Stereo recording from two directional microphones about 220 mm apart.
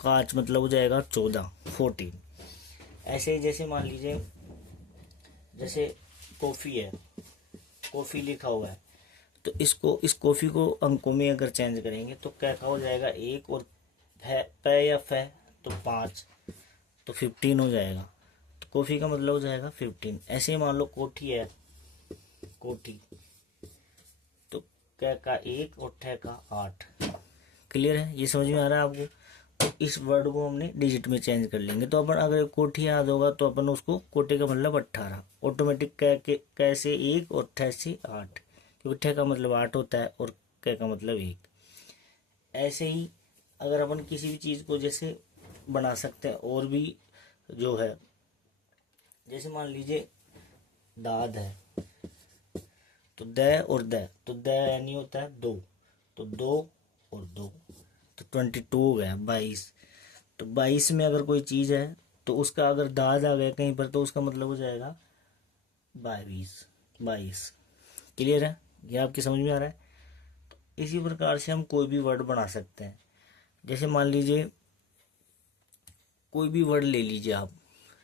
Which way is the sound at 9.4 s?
50° left (ahead or behind).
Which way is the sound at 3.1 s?
45° left (ahead or behind).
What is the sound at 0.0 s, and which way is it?
Speech, 50° left (ahead or behind).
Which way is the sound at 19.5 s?
55° left (ahead or behind).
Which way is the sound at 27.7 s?
50° left (ahead or behind).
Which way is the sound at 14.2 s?
45° left (ahead or behind).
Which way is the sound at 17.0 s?
50° left (ahead or behind).